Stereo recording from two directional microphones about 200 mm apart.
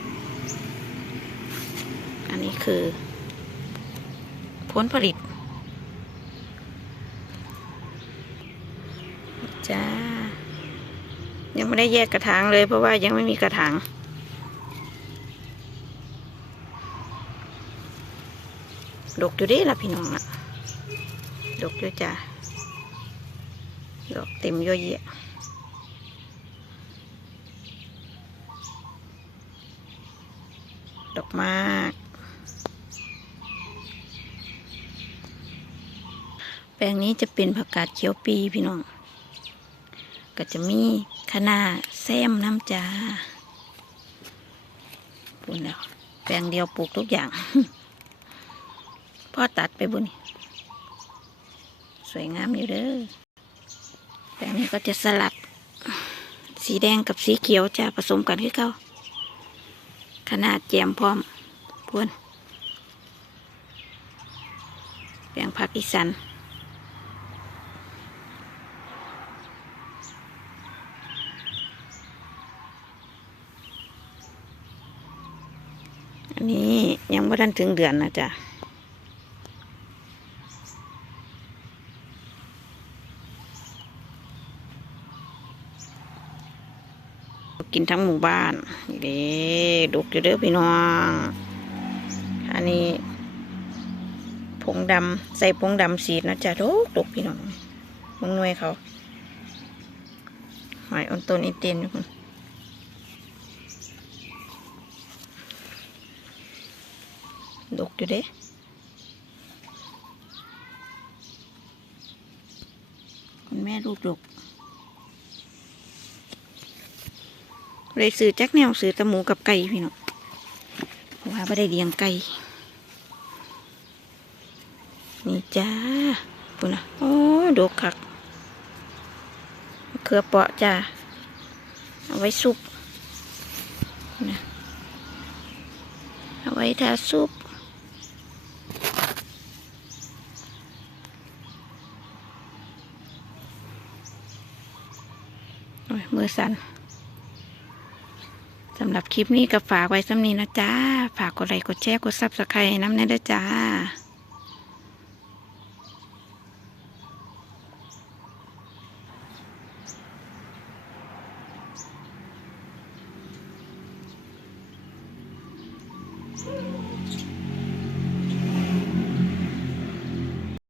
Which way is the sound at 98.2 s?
15° left (ahead or behind).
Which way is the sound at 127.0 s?
10° left (ahead or behind).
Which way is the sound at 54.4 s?
5° left (ahead or behind).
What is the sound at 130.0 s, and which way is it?
Speech, centre (ahead or behind).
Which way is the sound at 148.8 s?
5° left (ahead or behind).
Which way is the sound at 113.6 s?
25° left (ahead or behind).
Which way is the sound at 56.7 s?
Centre (ahead or behind).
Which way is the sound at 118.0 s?
5° left (ahead or behind).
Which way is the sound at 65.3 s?
5° left (ahead or behind).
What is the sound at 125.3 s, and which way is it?
Speech, 15° right (ahead or behind).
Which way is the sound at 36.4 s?
5° left (ahead or behind).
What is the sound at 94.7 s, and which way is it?
Speech, centre (ahead or behind).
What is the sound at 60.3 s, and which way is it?
Speech, centre (ahead or behind).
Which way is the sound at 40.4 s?
5° left (ahead or behind).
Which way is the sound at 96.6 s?
15° left (ahead or behind).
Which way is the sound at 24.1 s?
5° left (ahead or behind).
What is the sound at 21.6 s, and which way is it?
Speech, centre (ahead or behind).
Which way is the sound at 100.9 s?
5° left (ahead or behind).